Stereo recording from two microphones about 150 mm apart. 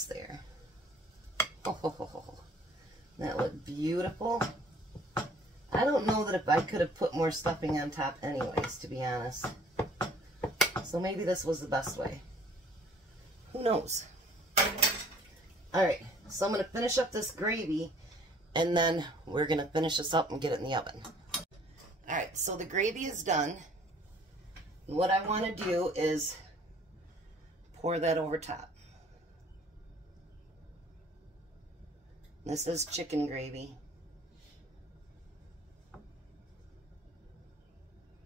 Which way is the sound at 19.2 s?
30° right (ahead or behind).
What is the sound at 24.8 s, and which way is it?
Speech, 45° right (ahead or behind).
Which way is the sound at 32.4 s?
50° right (ahead or behind).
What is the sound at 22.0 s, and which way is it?
A woman's voice, 55° right (ahead or behind).